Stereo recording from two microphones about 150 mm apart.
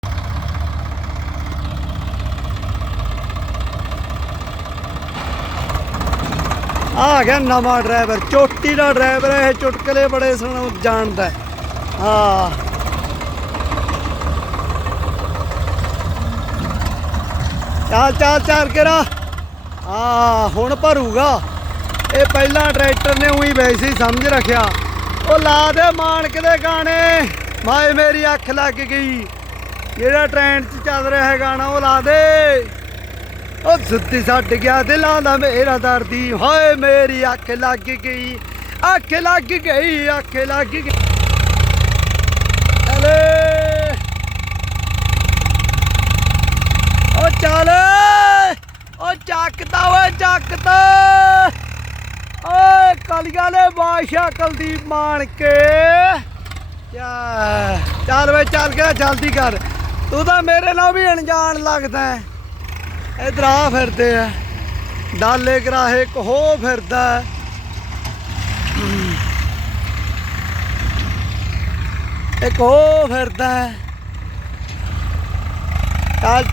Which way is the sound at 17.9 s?
5° left (ahead or behind).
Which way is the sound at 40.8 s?
40° right (ahead or behind).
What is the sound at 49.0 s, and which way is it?
Speech, 5° right (ahead or behind).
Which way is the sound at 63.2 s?
Centre (ahead or behind).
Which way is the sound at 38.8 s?
5° right (ahead or behind).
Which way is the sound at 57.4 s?
Centre (ahead or behind).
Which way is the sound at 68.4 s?
55° right (ahead or behind).